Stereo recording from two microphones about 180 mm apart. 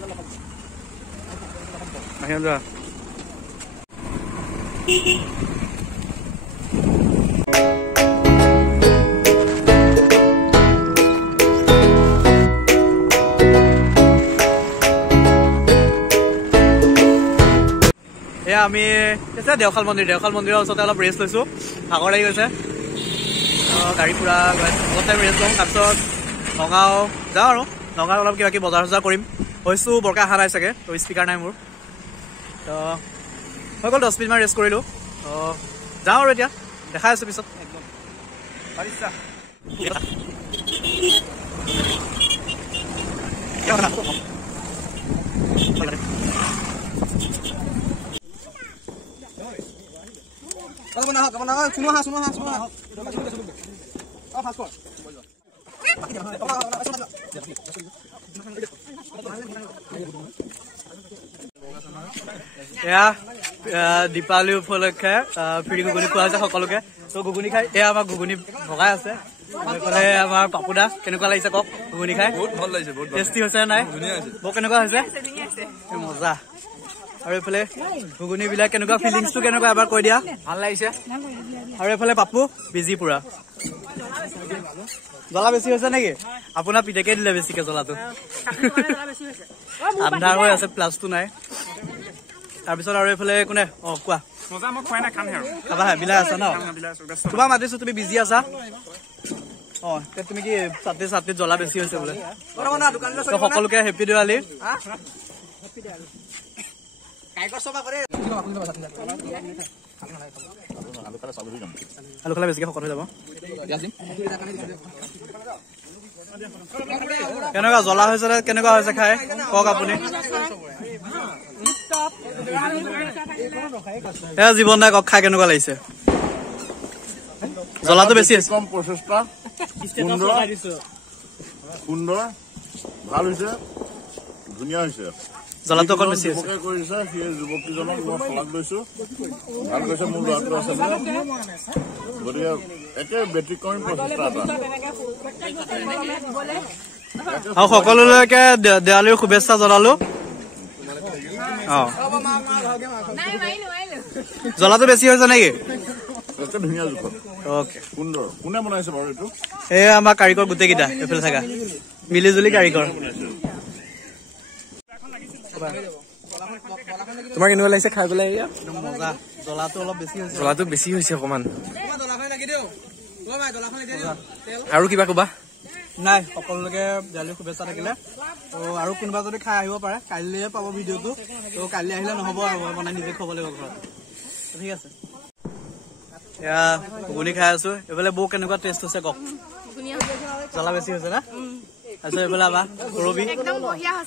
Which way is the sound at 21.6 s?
Centre (ahead or behind).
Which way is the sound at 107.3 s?
25° right (ahead or behind).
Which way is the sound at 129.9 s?
55° left (ahead or behind).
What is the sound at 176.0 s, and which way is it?
A man's voice, 30° right (ahead or behind).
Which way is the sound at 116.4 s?
60° right (ahead or behind).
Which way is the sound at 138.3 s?
40° right (ahead or behind).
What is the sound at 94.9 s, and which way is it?
Speech, 5° right (ahead or behind).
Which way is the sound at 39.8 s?
Centre (ahead or behind).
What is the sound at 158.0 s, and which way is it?
Speech, 35° right (ahead or behind).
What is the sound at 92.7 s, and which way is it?
Speech, 5° right (ahead or behind).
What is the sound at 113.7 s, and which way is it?
A man's voice, 60° right (ahead or behind).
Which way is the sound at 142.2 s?
35° right (ahead or behind).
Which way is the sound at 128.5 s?
30° right (ahead or behind).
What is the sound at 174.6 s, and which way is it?
A man's voice, centre (ahead or behind).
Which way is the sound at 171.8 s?
75° right (ahead or behind).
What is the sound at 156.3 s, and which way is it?
Speech, 25° right (ahead or behind).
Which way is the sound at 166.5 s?
65° right (ahead or behind).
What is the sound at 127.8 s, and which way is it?
A man's voice, centre (ahead or behind).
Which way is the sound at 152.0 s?
50° left (ahead or behind).